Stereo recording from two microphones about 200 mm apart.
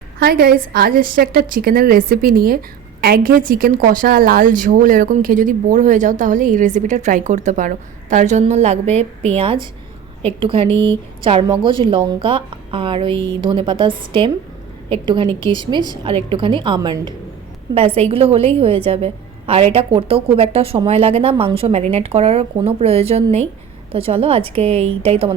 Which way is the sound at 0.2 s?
50° right (ahead or behind).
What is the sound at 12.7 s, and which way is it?
A woman's voice, 25° right (ahead or behind).